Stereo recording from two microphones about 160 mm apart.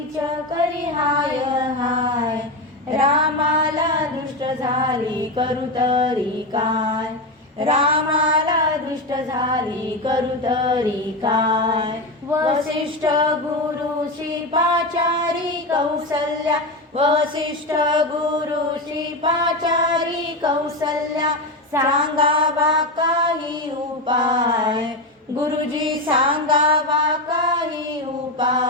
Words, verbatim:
करी हाय हाय, रामाला दृष्ट झाली करू तरी काय, रामाला दृष्ट झाली करू तरी काय. वसिष्ठ गुरु श्रीपाचारी कौसल्या, वसिष्ठ गुरु श्रीपाचारी कौसल्या, सांगावा काही उपाय, गुरुजी सांगावा काही उपाय.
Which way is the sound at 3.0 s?
30° right (ahead or behind).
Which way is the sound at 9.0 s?
25° right (ahead or behind).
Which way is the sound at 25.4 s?
30° right (ahead or behind).